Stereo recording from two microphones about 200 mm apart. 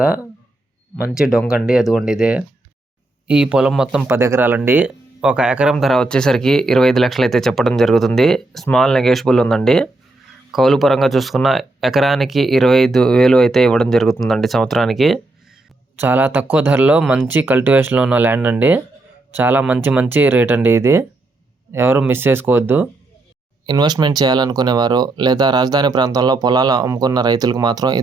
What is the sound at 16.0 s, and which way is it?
Speech, 10° right (ahead or behind).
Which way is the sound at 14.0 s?
Centre (ahead or behind).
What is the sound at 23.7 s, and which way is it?
Speech, 20° right (ahead or behind).